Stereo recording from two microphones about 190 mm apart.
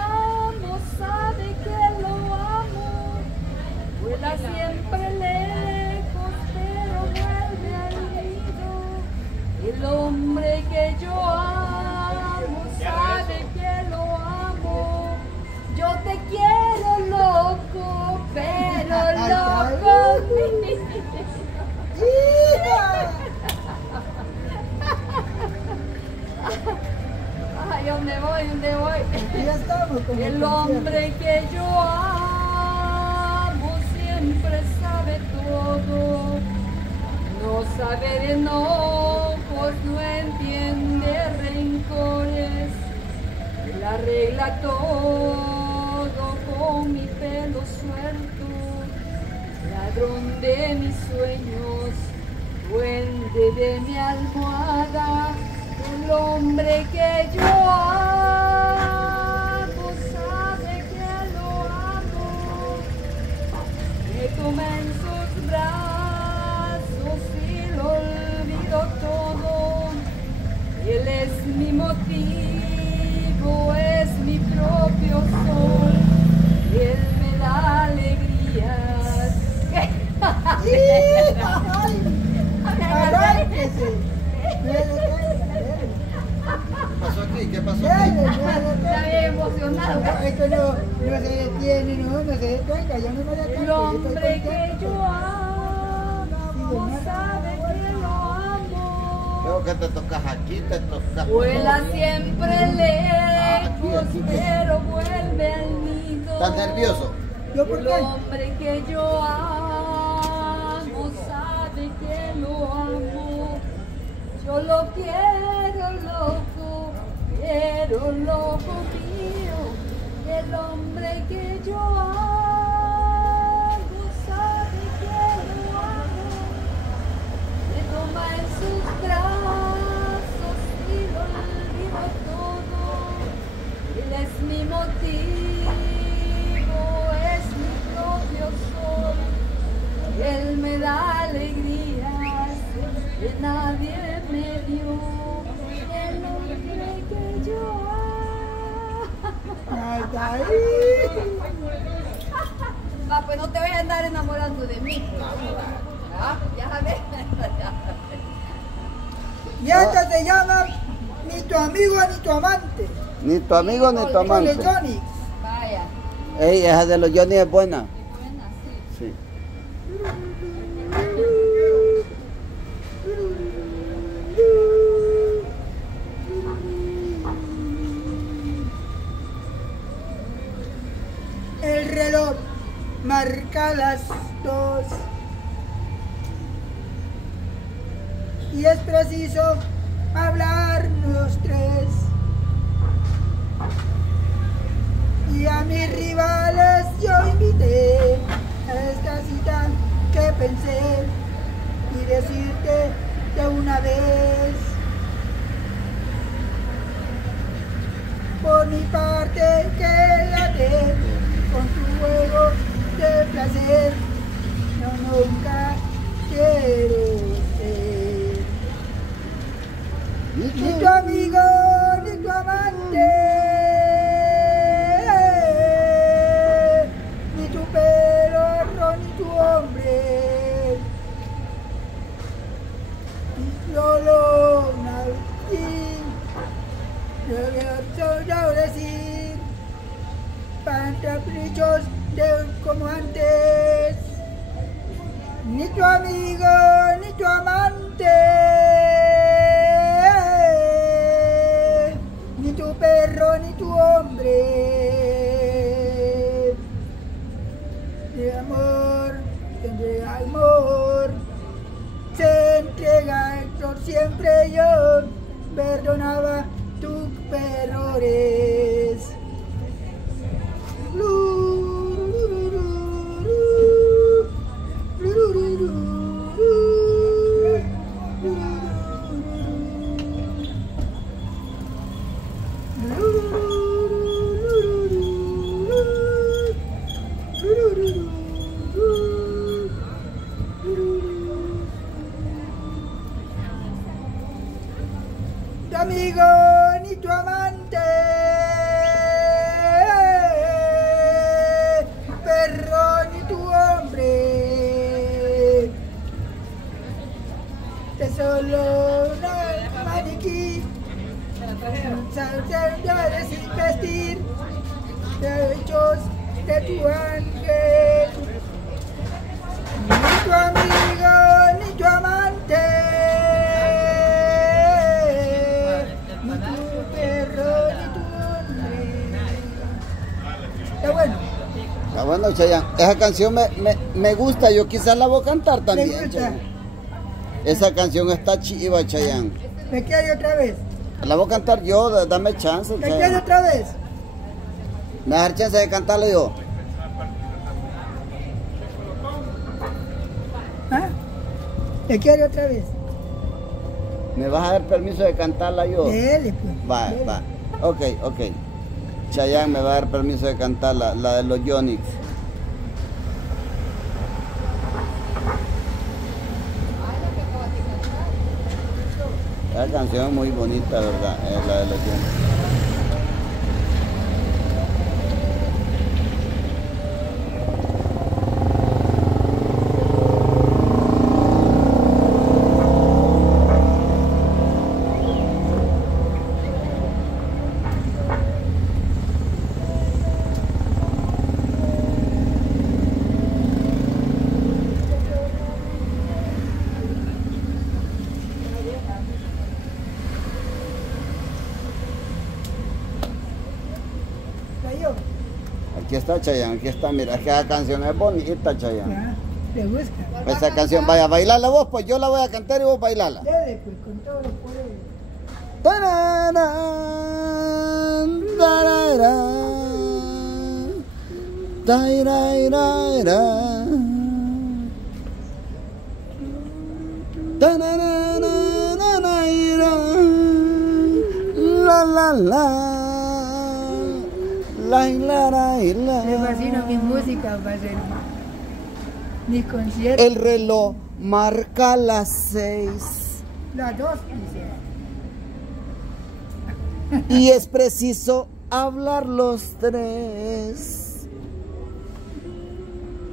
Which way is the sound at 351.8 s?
50° left (ahead or behind).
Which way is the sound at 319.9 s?
10° right (ahead or behind).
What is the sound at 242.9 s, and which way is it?
Music, centre (ahead or behind).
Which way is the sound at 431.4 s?
20° right (ahead or behind).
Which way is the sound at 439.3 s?
Centre (ahead or behind).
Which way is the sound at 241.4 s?
5° left (ahead or behind).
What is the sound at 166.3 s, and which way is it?
Speech, 20° right (ahead or behind).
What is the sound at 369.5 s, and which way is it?
A man's voice, 10° right (ahead or behind).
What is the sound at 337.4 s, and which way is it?
Speech, 20° right (ahead or behind).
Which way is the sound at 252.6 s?
5° left (ahead or behind).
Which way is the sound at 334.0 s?
20° right (ahead or behind).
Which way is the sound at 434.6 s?
Centre (ahead or behind).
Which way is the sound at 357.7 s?
10° right (ahead or behind).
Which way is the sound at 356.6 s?
15° right (ahead or behind).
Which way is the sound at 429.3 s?
35° right (ahead or behind).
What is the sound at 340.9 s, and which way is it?
Speech, 20° right (ahead or behind).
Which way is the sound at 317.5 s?
5° right (ahead or behind).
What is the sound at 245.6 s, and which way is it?
Female singing, 5° left (ahead or behind).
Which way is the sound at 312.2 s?
Centre (ahead or behind).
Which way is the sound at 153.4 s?
15° right (ahead or behind).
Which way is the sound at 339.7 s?
5° left (ahead or behind).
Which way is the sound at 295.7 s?
Centre (ahead or behind).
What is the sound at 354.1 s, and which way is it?
Speech, 10° right (ahead or behind).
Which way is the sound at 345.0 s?
20° right (ahead or behind).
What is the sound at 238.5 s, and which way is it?
Music, centre (ahead or behind).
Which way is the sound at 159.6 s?
10° right (ahead or behind).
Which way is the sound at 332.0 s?
20° right (ahead or behind).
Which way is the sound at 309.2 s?
Centre (ahead or behind).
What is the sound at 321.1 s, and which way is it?
Female singing, centre (ahead or behind).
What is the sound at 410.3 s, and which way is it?
Speech, 15° right (ahead or behind).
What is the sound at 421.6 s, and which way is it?
Music, 25° right (ahead or behind).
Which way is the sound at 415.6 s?
15° right (ahead or behind).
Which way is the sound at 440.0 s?
20° right (ahead or behind).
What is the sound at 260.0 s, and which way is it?
Music, 5° left (ahead or behind).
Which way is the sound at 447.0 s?
20° right (ahead or behind).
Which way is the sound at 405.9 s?
15° right (ahead or behind).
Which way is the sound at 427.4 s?
35° right (ahead or behind).